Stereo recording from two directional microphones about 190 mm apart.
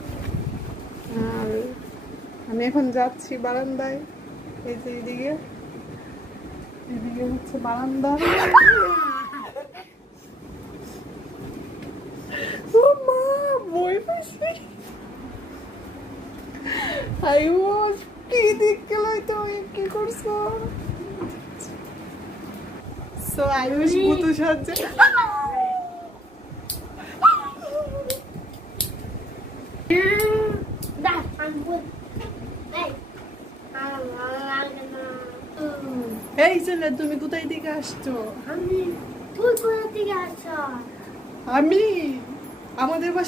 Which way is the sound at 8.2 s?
Centre (ahead or behind).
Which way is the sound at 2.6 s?
15° left (ahead or behind).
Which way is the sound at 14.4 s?
25° left (ahead or behind).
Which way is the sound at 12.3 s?
30° left (ahead or behind).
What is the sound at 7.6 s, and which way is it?
A woman's voice, 20° left (ahead or behind).